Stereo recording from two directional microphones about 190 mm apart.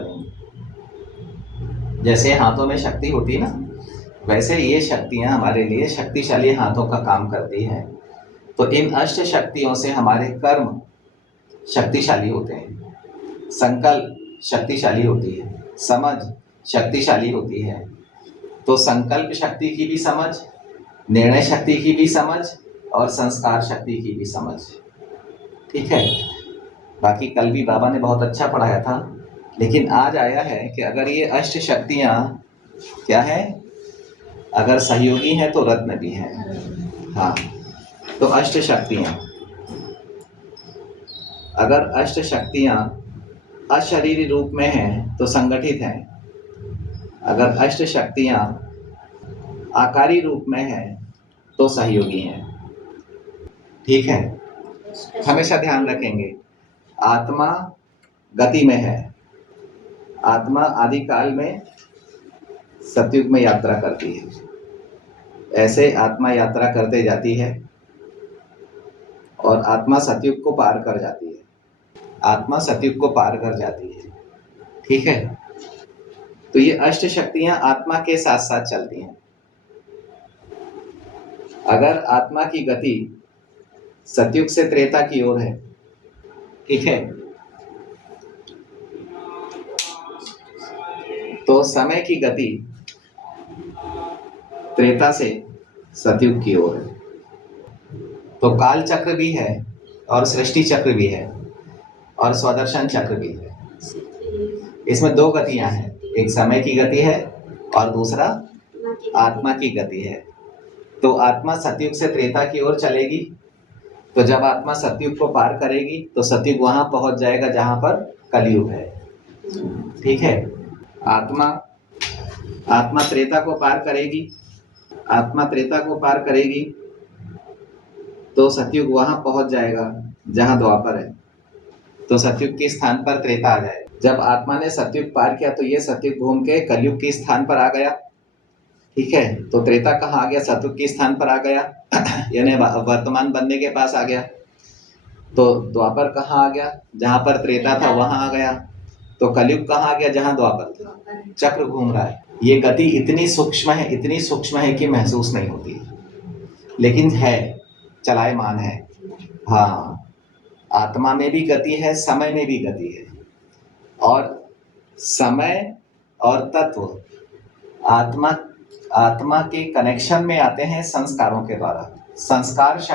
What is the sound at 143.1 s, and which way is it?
Speech, 40° left (ahead or behind).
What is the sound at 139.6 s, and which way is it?
Speech, 45° left (ahead or behind).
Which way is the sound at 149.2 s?
40° left (ahead or behind).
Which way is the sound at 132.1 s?
40° left (ahead or behind).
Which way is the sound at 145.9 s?
45° left (ahead or behind).